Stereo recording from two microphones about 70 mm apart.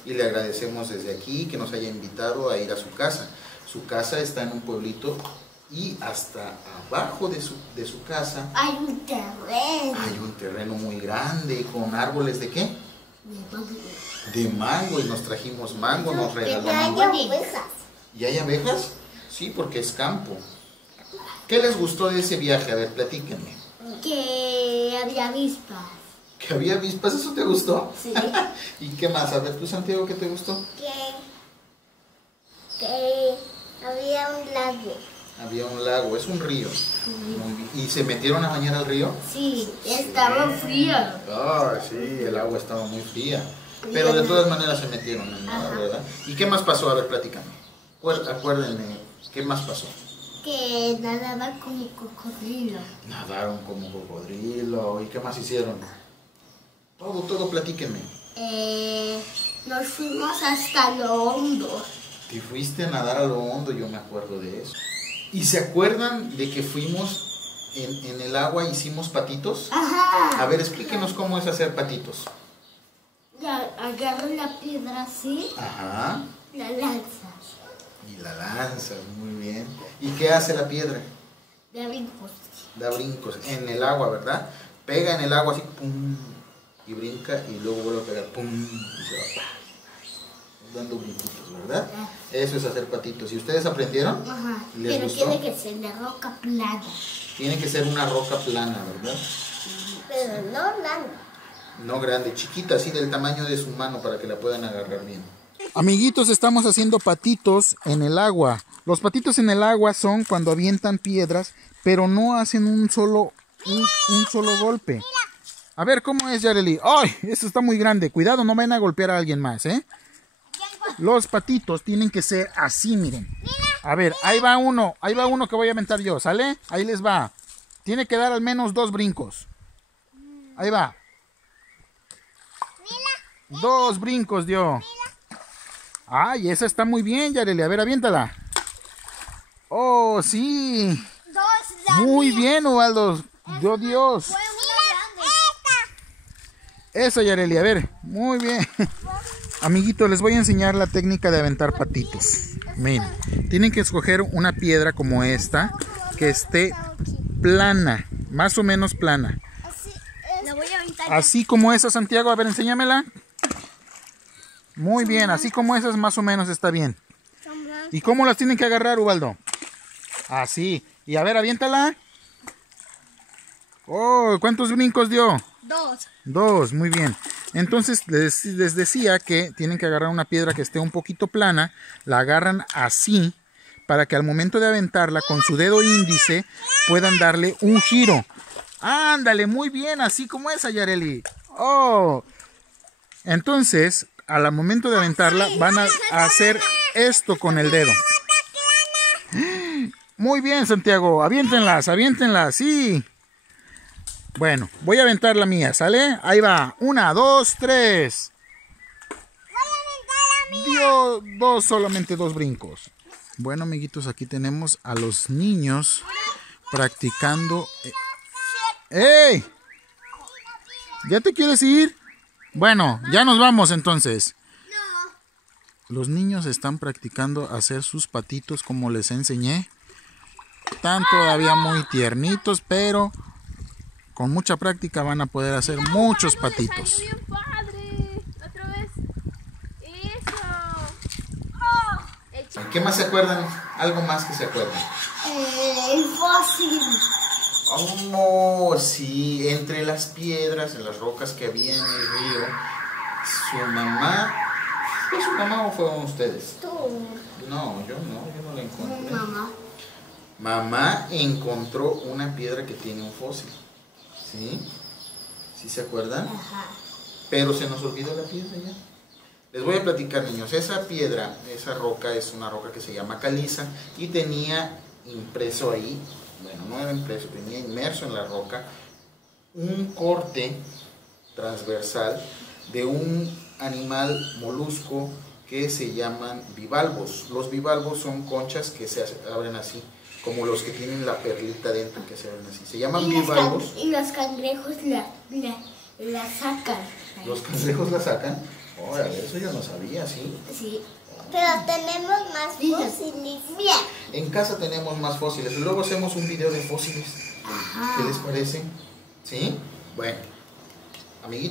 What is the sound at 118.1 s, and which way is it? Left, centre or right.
A man's voice, right.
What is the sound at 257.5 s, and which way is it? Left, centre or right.
Mantra, centre.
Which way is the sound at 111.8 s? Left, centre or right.
Left.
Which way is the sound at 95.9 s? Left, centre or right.
Centre.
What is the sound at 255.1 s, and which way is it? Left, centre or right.
Mantra, centre.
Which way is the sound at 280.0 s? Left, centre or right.
Centre.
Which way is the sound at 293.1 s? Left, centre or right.
Centre.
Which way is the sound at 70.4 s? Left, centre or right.
Centre.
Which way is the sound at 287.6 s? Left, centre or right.
Centre.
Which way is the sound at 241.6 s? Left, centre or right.
Centre.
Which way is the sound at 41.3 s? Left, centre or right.
Centre.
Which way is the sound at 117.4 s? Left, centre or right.
Right.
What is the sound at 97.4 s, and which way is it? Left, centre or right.
A man's voice, centre.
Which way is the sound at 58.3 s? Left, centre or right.
Centre.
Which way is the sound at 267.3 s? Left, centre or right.
Centre.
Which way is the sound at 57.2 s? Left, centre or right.
Centre.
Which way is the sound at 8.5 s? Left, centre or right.
Centre.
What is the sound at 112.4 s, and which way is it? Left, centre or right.
A man's voice, centre.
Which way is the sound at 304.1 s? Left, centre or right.
Centre.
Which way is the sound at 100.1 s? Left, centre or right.
Centre.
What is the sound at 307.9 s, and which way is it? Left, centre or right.
A man's voice, centre.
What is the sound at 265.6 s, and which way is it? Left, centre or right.
Speech, centre.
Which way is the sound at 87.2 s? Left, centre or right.
Centre.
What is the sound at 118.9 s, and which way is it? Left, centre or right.
Speech, centre.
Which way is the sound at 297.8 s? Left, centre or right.
Centre.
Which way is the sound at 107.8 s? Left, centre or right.
Centre.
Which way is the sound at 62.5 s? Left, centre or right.
Centre.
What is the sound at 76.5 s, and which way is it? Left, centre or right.
A child's voice, centre.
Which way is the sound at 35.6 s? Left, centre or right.
Centre.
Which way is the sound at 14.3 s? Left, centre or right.
Centre.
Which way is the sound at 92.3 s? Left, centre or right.
Centre.